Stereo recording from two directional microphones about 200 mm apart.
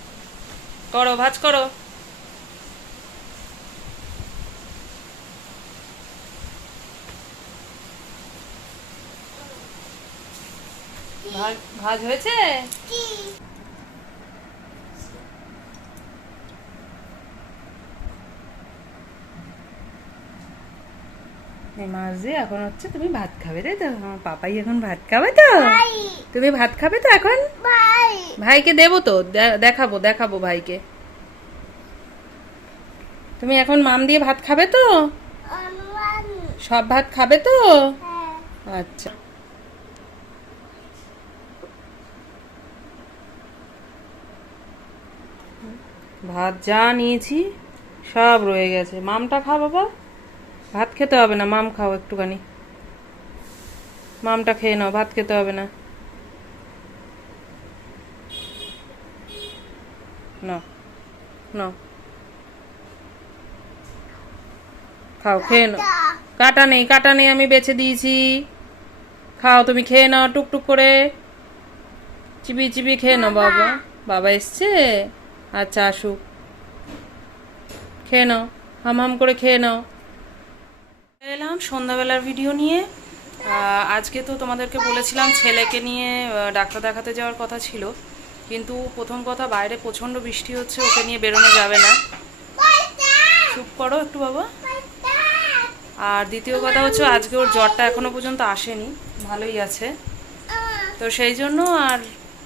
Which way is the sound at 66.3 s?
15° right (ahead or behind).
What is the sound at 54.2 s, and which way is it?
Speech, 5° right (ahead or behind).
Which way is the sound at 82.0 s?
Centre (ahead or behind).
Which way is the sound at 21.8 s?
5° right (ahead or behind).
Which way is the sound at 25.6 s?
10° left (ahead or behind).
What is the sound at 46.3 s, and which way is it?
Speech, 10° right (ahead or behind).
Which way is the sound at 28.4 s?
15° right (ahead or behind).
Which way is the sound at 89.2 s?
Centre (ahead or behind).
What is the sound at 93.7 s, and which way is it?
Speech, 5° right (ahead or behind).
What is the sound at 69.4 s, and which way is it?
Speech, 15° right (ahead or behind).